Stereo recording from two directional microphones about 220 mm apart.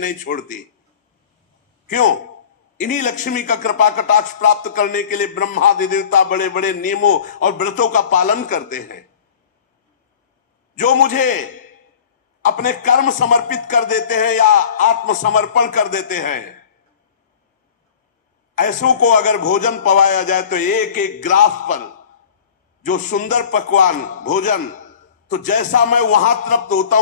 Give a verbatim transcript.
नहीं छोड़ती। क्यों? इन्हीं लक्ष्मी का कृपा कटाक्ष प्राप्त करने के लिए ब्रह्मादि देवता बड़े बड़े नियमों और व्रतों का पालन करते हैं। जो मुझे अपने कर्म समर्पित कर देते हैं या आत्मसमर्पण कर देते हैं, ऐसों को अगर भोजन पवाया जाए तो एक एक ग्रास पर जो सुंदर पकवान भोजन, तो जैसा मैं वहां तृप्त होता हूं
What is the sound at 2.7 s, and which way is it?
A man's voice, 35° left (ahead or behind).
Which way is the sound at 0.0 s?
35° left (ahead or behind).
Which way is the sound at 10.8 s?
35° left (ahead or behind).